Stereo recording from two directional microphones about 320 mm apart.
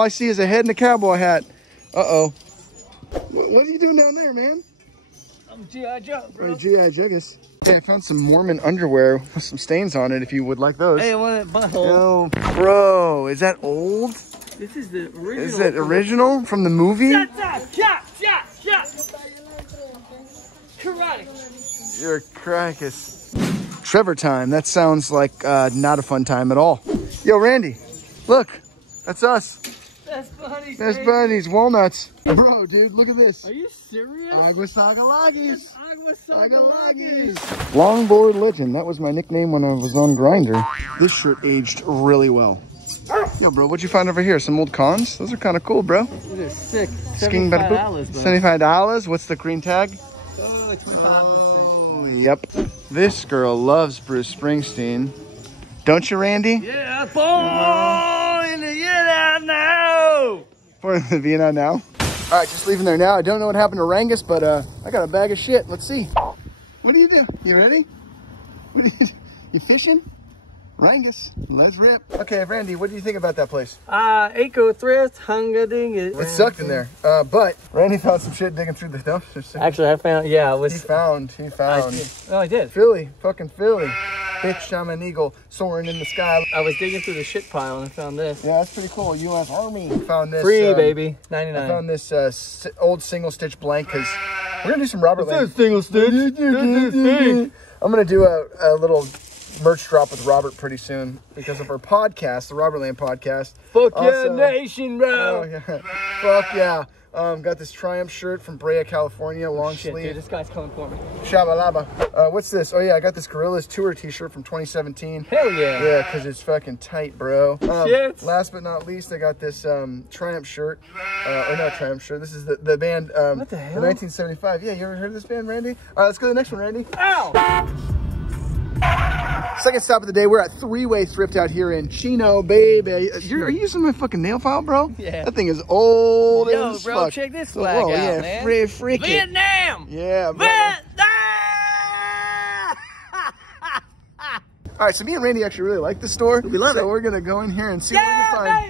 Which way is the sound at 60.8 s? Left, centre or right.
Centre.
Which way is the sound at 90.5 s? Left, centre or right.
Centre.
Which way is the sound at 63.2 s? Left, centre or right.
Centre.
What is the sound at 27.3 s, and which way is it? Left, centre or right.
Speech, centre.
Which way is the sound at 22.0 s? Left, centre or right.
Centre.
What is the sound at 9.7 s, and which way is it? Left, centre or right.
Speech, centre.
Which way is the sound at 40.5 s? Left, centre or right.
Centre.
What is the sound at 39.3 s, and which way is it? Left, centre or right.
Speech, centre.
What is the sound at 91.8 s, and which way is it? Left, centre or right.
Speech, centre.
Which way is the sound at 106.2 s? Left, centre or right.
Centre.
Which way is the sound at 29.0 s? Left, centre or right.
Centre.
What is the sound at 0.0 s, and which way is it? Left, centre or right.
Speech, centre.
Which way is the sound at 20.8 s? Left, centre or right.
Centre.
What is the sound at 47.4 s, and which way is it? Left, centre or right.
Speech, centre.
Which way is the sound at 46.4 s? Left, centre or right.
Left.